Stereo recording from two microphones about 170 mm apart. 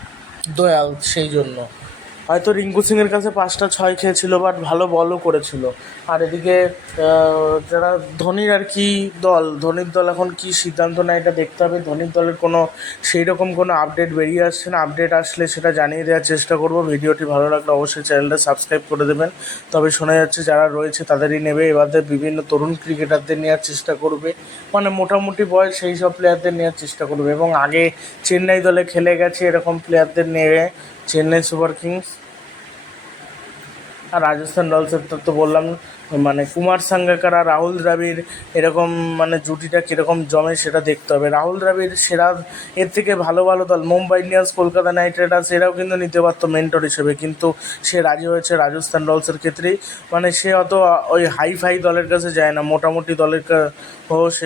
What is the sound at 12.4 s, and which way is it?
Speech, 5° left (ahead or behind).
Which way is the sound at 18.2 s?
10° left (ahead or behind).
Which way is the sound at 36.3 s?
5° left (ahead or behind).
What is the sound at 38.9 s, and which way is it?
A man's voice, centre (ahead or behind).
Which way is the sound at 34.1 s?
5° left (ahead or behind).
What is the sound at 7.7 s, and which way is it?
Speech, 20° left (ahead or behind).